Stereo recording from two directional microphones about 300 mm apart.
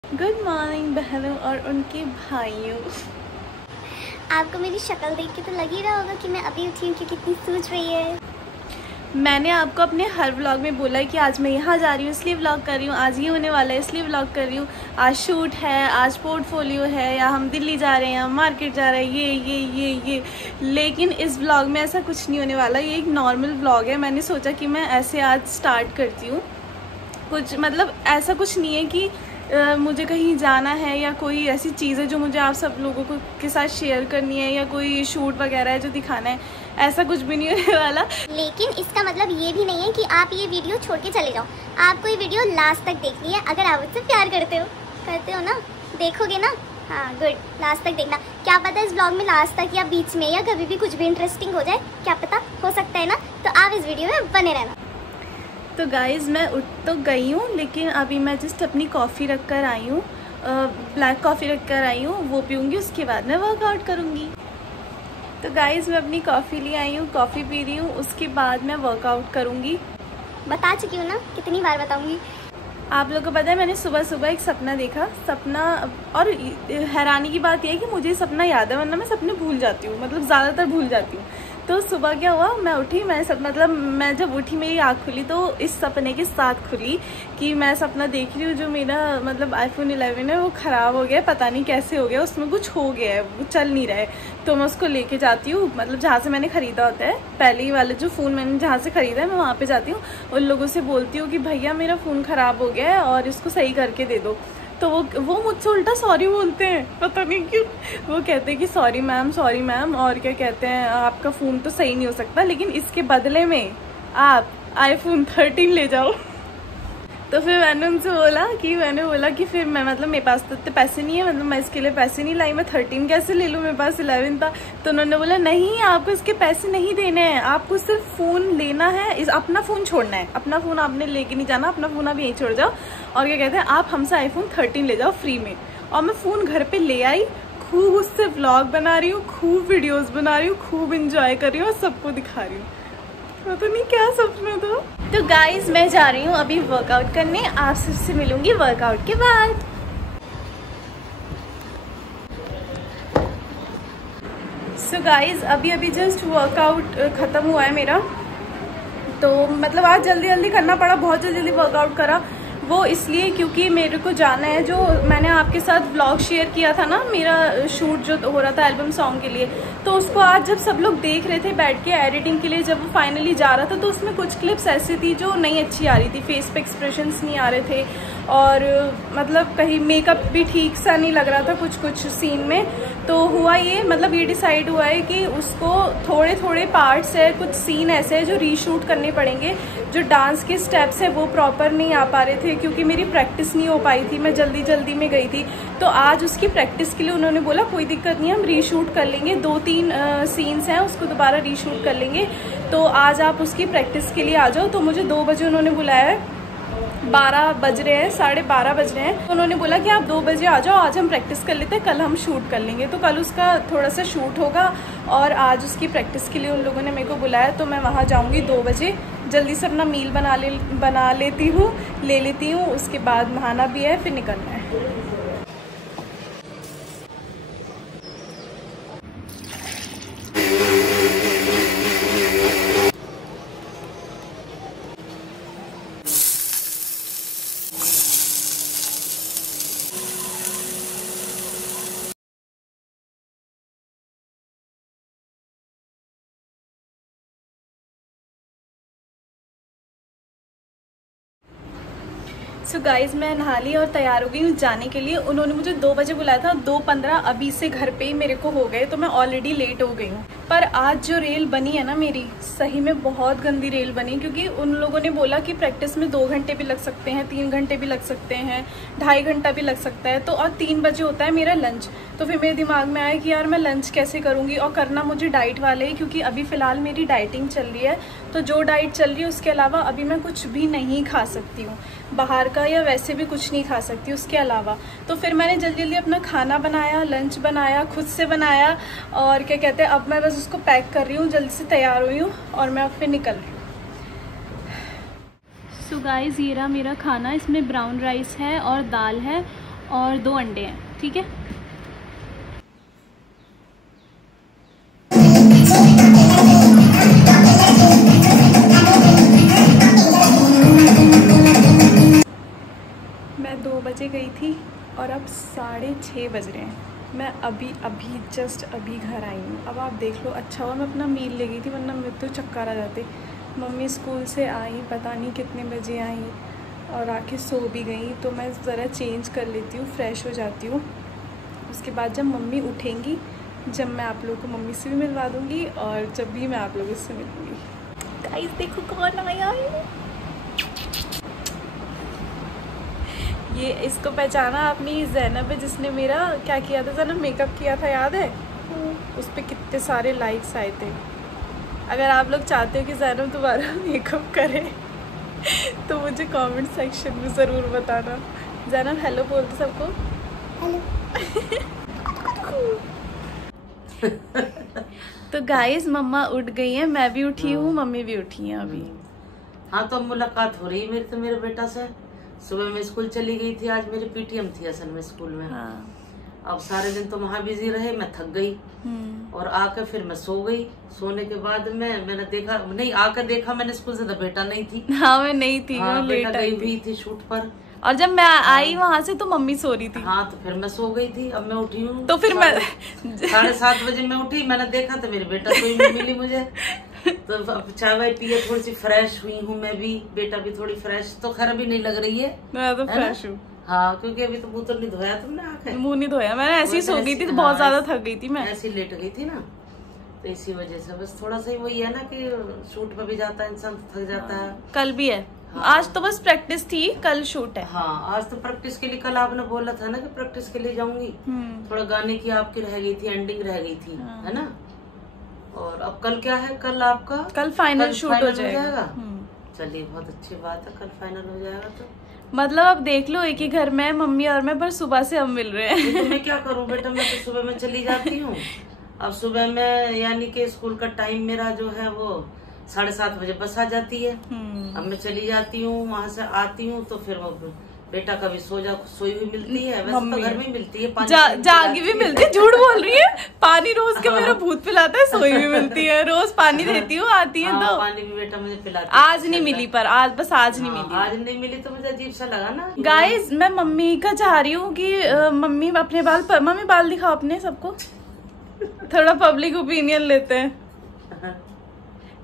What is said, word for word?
Good morning बहनों और उनके भाइयों। आपको मेरी शक्ल देख के तो लग ही रहा होगा कि मैं अभी उठी हूँ कि कितनी सूझ रही है। मैंने आपको अपने हर व्लॉग में बोला है कि आज मैं यहाँ जा रही हूँ इसलिए व्लॉग कर रही हूँ, आज ये होने वाला है इसलिए व्लॉग कर रही हूँ, आज शूट है, आज पोर्टफोलियो है, या हम दिल्ली जा रहे हैं, या मार्केट जा रहे हैं, ये ये ये ये लेकिन इस व्लॉग में ऐसा कुछ नहीं होने वाला। ये एक नॉर्मल व्लॉग है। मैंने सोचा कि मैं ऐसे आज स्टार्ट करती हूँ। कुछ मतलब ऐसा कुछ नहीं है कि Uh, मुझे कहीं जाना है या कोई ऐसी चीज़ है जो मुझे आप सब लोगों को के साथ शेयर करनी है या कोई शूट वगैरह है जो दिखाना है, ऐसा कुछ भी नहीं होने वाला। लेकिन इसका मतलब ये भी नहीं है कि आप ये वीडियो छोड़ के चले जाओ। आपको ये वीडियो लास्ट तक देखनी है अगर आप मुझसे प्यार करते हो करते हो ना, देखोगे ना। हाँ गुड, लास्ट तक देखना। क्या पता इस ब्लॉग में लास्ट तक या बीच में या कभी भी कुछ भी इंटरेस्टिंग हो जाए, क्या पता, हो सकता है ना। तो आप इस वीडियो में बने रहना। तो गाइज़ मैं उठ तो गई हूँ, लेकिन अभी मैं जस्ट अपनी कॉफ़ी रख कर आई हूँ, ब्लैक कॉफ़ी रख कर आई हूँ, वो पीऊँगी, उसके बाद मैं वर्कआउट करूँगी। तो गाइज़ मैं अपनी कॉफ़ी ले आई हूँ, कॉफ़ी पी रही हूँ, उसके बाद मैं वर्कआउट करूँगी। बता चुकी हूँ ना, कितनी बार बताऊँगी। आप लोगों को पता है मैंने सुबह सुबह एक सपना देखा, सपना, और हैरानी की बात यह है कि मुझे सपना याद है, वरना मैं सपने भूल जाती हूँ, मतलब ज़्यादातर भूल जाती हूँ। तो सुबह क्या हुआ, मैं उठी, मैं सब मतलब मैं जब उठी मेरी आँख खुली तो इस सपने के साथ खुली कि मैं सपना देख रही हूँ जो मेरा मतलब आईफोन इलेवन है वो ख़राब हो गया, पता नहीं कैसे हो गया, उसमें कुछ हो गया है, वो चल नहीं रहा है। तो मैं उसको लेके जाती हूँ, मतलब जहाँ से मैंने ख़रीदा होता है, पहले ही वाले जो फ़ोन मैंने जहाँ से ख़रीदा है मैं वहाँ पर जाती हूँ, उन लोगों से बोलती हूँ कि भैया मेरा फ़ोन ख़राब हो गया है और इसको सही करके दे दो। तो वो वो मुझसे उल्टा सॉरी बोलते हैं, पता नहीं क्यों। वो कहते हैं कि सॉरी मैम सॉरी मैम और क्या कहते हैं, आपका फ़ोन तो सही नहीं हो सकता, लेकिन इसके बदले में आप आईफोन थर्टीन ले जाओ। तो फिर मैंने उनसे बोला कि मैंने बोला कि फिर मैं मतलब मेरे पास तो इतने पैसे नहीं है, मतलब मैं इसके लिए पैसे नहीं लाई, मैं थर्टीन कैसे ले लूँ, मेरे पास इलेवन था। तो उन्होंने बोला नहीं आपको इसके पैसे नहीं देने हैं, आपको सिर्फ फ़ोन लेना है, इस अपना फ़ोन छोड़ना है, अपना फ़ोन आपने लेके नहीं जाना, अपना फ़ोन आप यहीं छोड़ जाओ, और क्या कहते हैं आप हमसे आईफोन थर्टीन ले जाओ फ्री में। और मैं फ़ोन घर पर ले आई, खूब उससे व्लॉग बना रही हूँ, खूब वीडियोज़ बना रही हूँ, खूब इंजॉय कर रही हूँ और सबको दिखा रही हूँ। पता नहीं क्या सपना था। तो गाइज मैं जा रही हूँ अभी वर्कआउट करने, आप सबसे मिलूंगी वर्कआउट के बाद। सो so गाइज अभी अभी जस्ट वर्कआउट ख़त्म हुआ है मेरा, तो मतलब आज जल्दी जल्दी करना पड़ा, बहुत जल्दी जल्दी वर्कआउट करा। वो इसलिए क्योंकि मेरे को जाना है, जो मैंने आपके साथ व्लॉग शेयर किया था ना, मेरा शूट जो हो रहा था एल्बम सॉन्ग के लिए, तो उसको आज जब सब लोग देख रहे थे बैठ के एडिटिंग के लिए, जब वो फाइनली जा रहा था, तो उसमें कुछ क्लिप्स ऐसी थी जो नहीं अच्छी आ रही थी, फेस पे एक्सप्रेशंस नहीं आ रहे थे, और मतलब कहीं मेकअप भी ठीक सा नहीं लग रहा था कुछ कुछ सीन में। तो हुआ ये, मतलब ये डिसाइड हुआ है कि उसको थोड़े थोड़े पार्ट्स है, कुछ सीन ऐसे हैं जो रीशूट करने पड़ेंगे। जो डांस के स्टेप्स है वो प्रॉपर नहीं आ पा रहे थे क्योंकि मेरी प्रैक्टिस नहीं हो पाई थी, मैं जल्दी जल्दी में गई थी। तो आज उसकी प्रैक्टिस के लिए उन्होंने बोला कोई दिक्कत नहीं, हम रीशूट कर लेंगे, दो तीन सीन्स हैं उसको दोबारा रीशूट कर लेंगे, तो आज आप उसकी प्रैक्टिस के लिए आ जाओ। तो मुझे दो बजे उन्होंने बुलाया है, बारह बज रहे हैं, साढ़े बारह बज रहे हैं, तो उन्होंने बोला कि आप दो बजे आ जाओ, आज हम प्रैक्टिस कर लेते हैं, कल हम शूट कर लेंगे। तो कल उसका थोड़ा सा शूट होगा और आज उसकी प्रैक्टिस के लिए उन लोगों ने मेरे को बुलाया, तो मैं वहाँ जाऊँगी दो बजे। जल्दी से अपना मील बना ले बना लेती हूँ ले लेती हूँ उसके बाद नहाना भी है, फिर निकलना है। सो so गाइज़ मैं नहा ली और तैयार हो गई हूँ जाने के लिए। उन्होंने मुझे दो बजे बुलाया था, दो पंद्रह अभी से घर पे ही मेरे को हो गए, तो मैं ऑलरेडी लेट हो गई हूँ। पर आज जो रेल बनी है ना मेरी, सही में बहुत गंदी रेल बनी, क्योंकि उन लोगों ने बोला कि प्रैक्टिस में दो घंटे भी लग सकते हैं, तीन घंटे भी लग सकते हैं, ढाई घंटा भी लग सकता है। तो और तीन बजे होता है मेरा लंच, तो फिर मेरे दिमाग में आया कि यार मैं लंच कैसे करूँगी, और करना मुझे डाइट वाले ही, क्योंकि अभी फ़िलहाल मेरी डाइटिंग चल रही है। तो जो डाइट चल रही है उसके अलावा अभी मैं कुछ भी नहीं खा सकती हूँ, बाहर का या वैसे भी कुछ नहीं खा सकती उसके अलावा। तो फिर मैंने जल्दी जल्दी अपना खाना बनाया, लंच बनाया, खुद से बनाया, और क्या कहते हैं अब मैं बस उसको पैक कर रही हूँ, जल्दी से तैयार हुई हूँ और मैं अब फिर निकल रही हूँ। सो गाइस ये रहा मेरा खाना, इसमें ब्राउन राइस है और दाल है और दो अंडे हैं, ठीक है। मैं दो बजे गई थी और अब साढ़े छः बज रहे हैं। मैं अभी अभी जस्ट अभी घर आई हूँ। अब आप देख लो, अच्छा हुआ मैं अपना मील ले गई थी, वरना मेरे तो चक्कर आ जाते। मम्मी स्कूल से आई, पता नहीं कितने बजे आई, और आके सो भी गई। तो मैं ज़रा चेंज कर लेती हूँ, फ्रेश हो जाती हूँ। उसके बाद जब मम्मी उठेंगी, जब मैं आप लोगों को मम्मी से भी मिलवा दूँगी, और जब भी मैं आप लोगों से मिलूँगी। गाइस देखो कौन आया है, ये इसको पहचाना आपने, ज़ैनब है, जिसने मेरा क्या किया था, ज़ैनब मेकअप किया था, याद है? उस पर कितने सारे लाइक्स आए थे। अगर आप लोग चाहते हो कि ज़ैनब दोबारा मेकअप करे तो मुझे कमेंट सेक्शन में ज़रूर बताना। ज़ैनब हेलो बोल दो सबको। हेलो। तो गाइस मम्मा उठ गई हैं, मैं भी उठी हूँ, मम्मी भी उठी हैं अभी। हाँ तो मुलाकात हो रही है मेरी तो मेरे बेटा से। सुबह में स्कूल चली गई थी, आज मेरी पीटीएम थी असल में स्कूल में। हाँ। अब सारे दिन तो वहाँ बिजी रहे, मैं थक गई और आकर फिर मैं सो गई। सोने के बाद में मैंने देखा नहीं, आकर देखा मैंने स्कूल से, तो बेटा नहीं थी। हाँ मैं नहीं थी। हाँ, बेटा गई हुई थी शूट पर, और जब मैं आई वहाँ से तो मम्मी सो रही थी। हाँ तो फिर मैं सो गई थी। अब मैं उठी हूँ तो फिर मैं साढ़े सात बजे मैं उठी, मैंने देखा तो मेरे बेटा सोई में मिली मुझे। तो अब चाय वाय पिए, थोड़ी सी फ्रेश हुई हूँ मैं भी, बेटा भी थोड़ी फ्रेश, तो खैर अभी नहीं लग रही है, मैं तो फ्रेश हूँ। हाँ क्योंकि अभी तो मुँह तो नहीं धोया तुमने, आंखें मुँह नहीं धोया मैंने, ऐसे ही सो गई थी, बहुत ज्यादा थक गई थी मैं, ऐसी लेट गई थी ना, तो इसी वजह से बस थोड़ा सा ही वही है ना कि शूट पर भी जाता है इंसान, थक जाता है। कल भी है। हाँ। आज तो बस प्रैक्टिस थी, कल शूट है। हाँ आज तो प्रैक्टिस के लिए, कल आपने बोला था ना कि प्रैक्टिस के लिए जाऊंगी, थोड़ा गाने की आपकी रह गई थी, एंडिंग रह गई थी। हाँ। है ना। और अब कल क्या है, कल आपका कल फाइनल शूट हो जाएगा। चलिए बहुत अच्छी बात है, कल फाइनल हो जाएगा। तो मतलब अब देख लो, एक ही घर में मम्मी और मैं, पर सुबह से हम मिल रहे हैं। तो मैं क्या करूँ बेटा, मैं तो सुबह में चली जाती हूँ। अब सुबह में यानी कि स्कूल का टाइम मेरा जो है वो साढ़े सात बजे बस आ जाती है। अब मैं चली जाती हूँ, वहाँ से आती हूँ तो फिर वो बेटा कभी सो जा सोई हुई मिलती है, वैसे तो घर में मिलती है, पानी जा, जागी भी मिलती है। झूठ बोल रही है, पानी रोज के मेरा भूत पिलाता है, सोई भी मिलती है, रोज पानी देती हूँ, आती है तो पानी भी बेटा मुझे पिलाती है। आज नहीं मिली, पर आज बस आज नहीं मिली, आज नहीं मिली तो मुझे अजीब सा लगा ना। गाइस मैं मम्मी का चाह रही हूँ कि मम्मी अपने बाल, मम्मी बाल दिखाओ अपने सबको, थोड़ा पब्लिक ओपिनियन लेते हैं।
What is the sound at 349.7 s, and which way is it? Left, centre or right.
A woman's voice, centre.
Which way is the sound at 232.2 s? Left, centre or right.
Centre.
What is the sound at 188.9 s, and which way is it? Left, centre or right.
A woman's voice, centre.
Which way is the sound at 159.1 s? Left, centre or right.
Centre.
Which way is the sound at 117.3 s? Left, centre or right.
Centre.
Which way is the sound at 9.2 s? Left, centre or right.
Centre.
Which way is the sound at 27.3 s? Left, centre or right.
Centre.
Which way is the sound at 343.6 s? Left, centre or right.
Centre.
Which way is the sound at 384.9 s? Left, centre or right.
Centre.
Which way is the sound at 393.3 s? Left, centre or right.
Centre.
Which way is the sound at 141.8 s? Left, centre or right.
Centre.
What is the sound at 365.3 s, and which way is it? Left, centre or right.
A woman's voice, centre.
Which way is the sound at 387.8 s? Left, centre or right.
Centre.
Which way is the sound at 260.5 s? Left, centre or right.
Centre.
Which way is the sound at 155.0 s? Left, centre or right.
Centre.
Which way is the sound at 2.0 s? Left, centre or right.
Centre.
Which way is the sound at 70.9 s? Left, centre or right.
Centre.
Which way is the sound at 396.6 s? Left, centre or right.
Centre.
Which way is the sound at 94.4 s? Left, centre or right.
Centre.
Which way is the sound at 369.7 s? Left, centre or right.
Centre.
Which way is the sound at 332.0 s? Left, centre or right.
Centre.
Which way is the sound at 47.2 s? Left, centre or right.
Centre.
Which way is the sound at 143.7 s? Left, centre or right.
Centre.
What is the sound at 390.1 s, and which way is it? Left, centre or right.
Speech, centre.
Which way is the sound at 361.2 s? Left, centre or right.
Centre.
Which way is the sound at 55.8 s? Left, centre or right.
Centre.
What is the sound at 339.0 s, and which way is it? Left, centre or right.
A woman's voice, centre.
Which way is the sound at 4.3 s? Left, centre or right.
Centre.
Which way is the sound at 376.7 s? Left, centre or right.
Centre.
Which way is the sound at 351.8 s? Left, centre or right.
Centre.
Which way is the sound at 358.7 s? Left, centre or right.
Centre.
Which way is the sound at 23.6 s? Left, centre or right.
Centre.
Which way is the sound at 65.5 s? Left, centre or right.
Centre.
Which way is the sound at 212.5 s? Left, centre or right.
Centre.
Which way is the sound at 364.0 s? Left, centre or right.
Centre.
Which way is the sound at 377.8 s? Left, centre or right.
Centre.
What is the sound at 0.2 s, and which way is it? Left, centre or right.
A woman's voice, centre.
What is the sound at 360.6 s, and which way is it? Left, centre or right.
Speech, centre.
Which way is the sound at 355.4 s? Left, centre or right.
Centre.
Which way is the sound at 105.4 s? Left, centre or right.
Centre.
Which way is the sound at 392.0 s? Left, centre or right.
Centre.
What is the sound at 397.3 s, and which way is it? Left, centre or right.
A woman's voice, centre.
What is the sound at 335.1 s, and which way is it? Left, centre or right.
A woman's voice, centre.